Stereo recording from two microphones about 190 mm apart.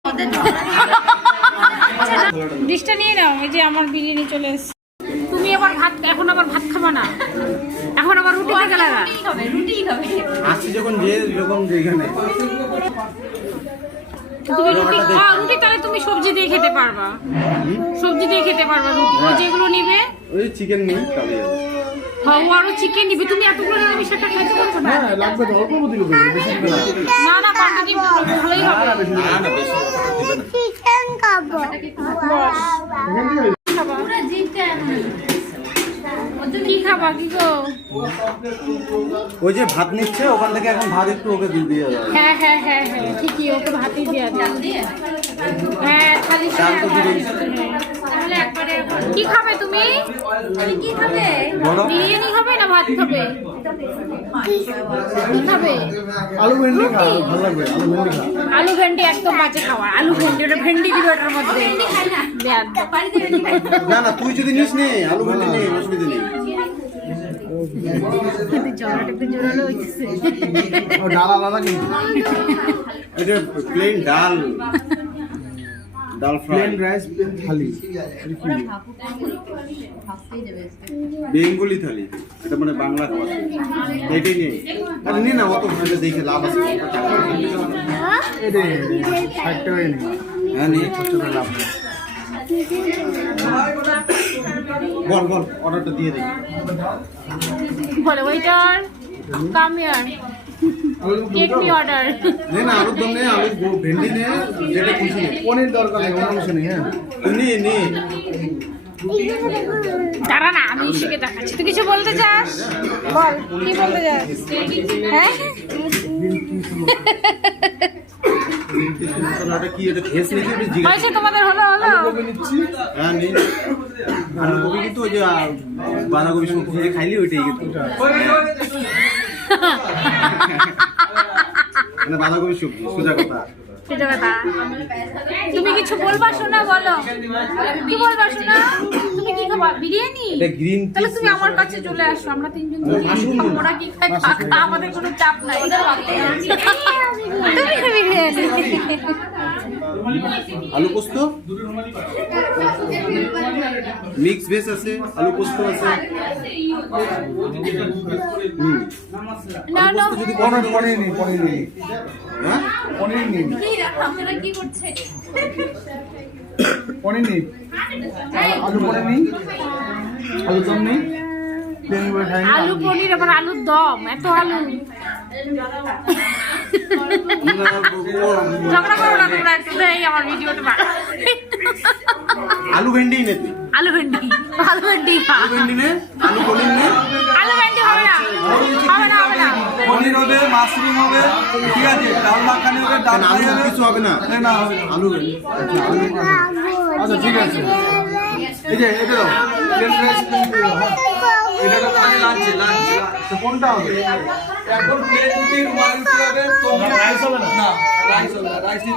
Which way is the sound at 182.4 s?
15° right (ahead or behind).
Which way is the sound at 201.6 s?
35° left (ahead or behind).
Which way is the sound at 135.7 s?
10° right (ahead or behind).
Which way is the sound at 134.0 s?
5° right (ahead or behind).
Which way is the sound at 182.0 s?
Centre (ahead or behind).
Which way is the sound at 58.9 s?
10° right (ahead or behind).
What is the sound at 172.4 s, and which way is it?
A woman's voice, 15° right (ahead or behind).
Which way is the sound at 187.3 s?
5° right (ahead or behind).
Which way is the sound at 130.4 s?
5° right (ahead or behind).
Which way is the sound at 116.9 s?
30° right (ahead or behind).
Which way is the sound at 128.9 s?
5° left (ahead or behind).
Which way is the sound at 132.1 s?
10° right (ahead or behind).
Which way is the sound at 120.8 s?
25° right (ahead or behind).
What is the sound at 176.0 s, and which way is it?
A woman's voice, 10° right (ahead or behind).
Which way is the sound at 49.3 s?
20° right (ahead or behind).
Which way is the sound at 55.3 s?
20° right (ahead or behind).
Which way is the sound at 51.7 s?
10° right (ahead or behind).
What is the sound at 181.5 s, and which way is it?
Speech, 20° left (ahead or behind).